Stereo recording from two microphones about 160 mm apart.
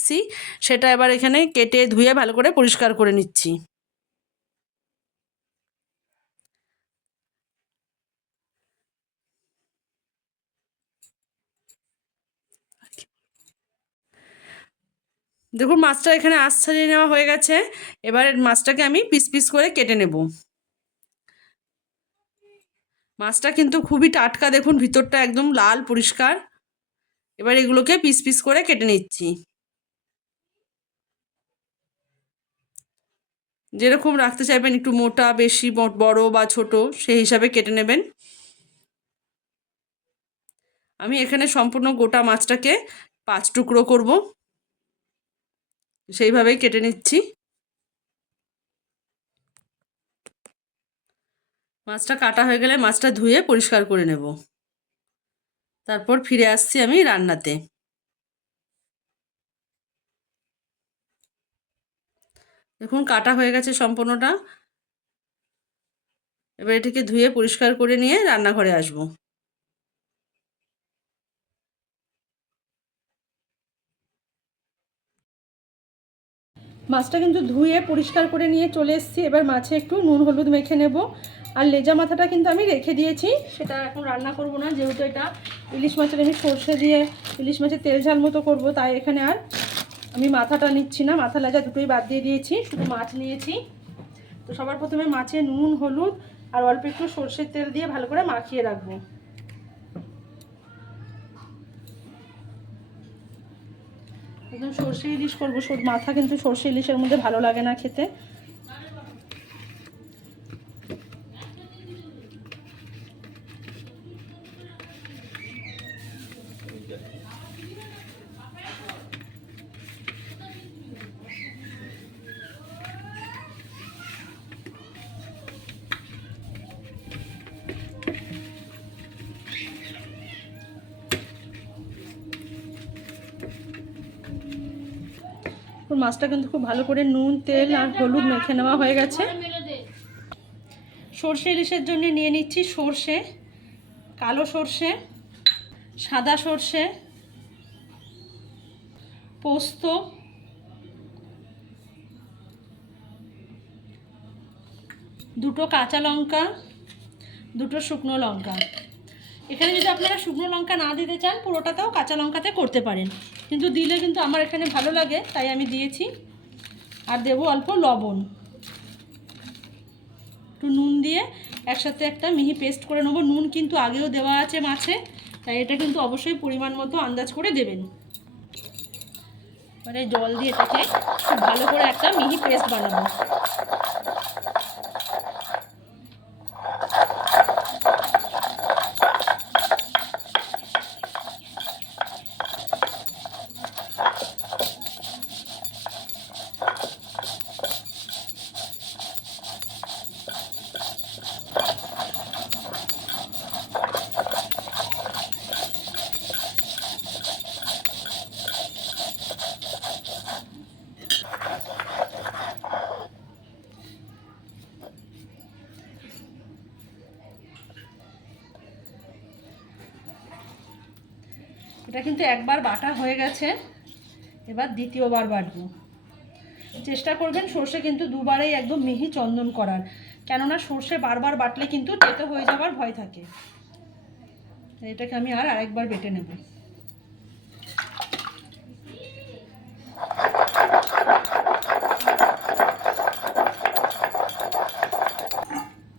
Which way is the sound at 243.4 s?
25° left (ahead or behind).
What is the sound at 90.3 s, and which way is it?
A woman's voice, 35° right (ahead or behind).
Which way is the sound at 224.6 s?
90° left.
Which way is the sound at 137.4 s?
20° right (ahead or behind).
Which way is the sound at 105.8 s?
20° right (ahead or behind).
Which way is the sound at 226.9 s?
75° left (ahead or behind).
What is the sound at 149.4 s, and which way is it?
A woman's voice, 55° left (ahead or behind).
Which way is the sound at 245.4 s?
20° left (ahead or behind).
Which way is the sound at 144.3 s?
70° left (ahead or behind).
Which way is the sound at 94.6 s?
10° right (ahead or behind).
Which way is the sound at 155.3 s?
65° left (ahead or behind).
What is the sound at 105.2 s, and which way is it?
A woman's voice, 5° left (ahead or behind).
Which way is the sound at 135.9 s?
15° right (ahead or behind).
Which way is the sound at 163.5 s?
60° left (ahead or behind).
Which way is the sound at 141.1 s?
55° left (ahead or behind).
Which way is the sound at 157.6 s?
70° left (ahead or behind).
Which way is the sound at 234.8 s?
75° left (ahead or behind).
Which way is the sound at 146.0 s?
60° left (ahead or behind).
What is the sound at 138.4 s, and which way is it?
A woman's voice, 15° right (ahead or behind).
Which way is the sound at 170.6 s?
60° left (ahead or behind).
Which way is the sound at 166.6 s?
70° left (ahead or behind).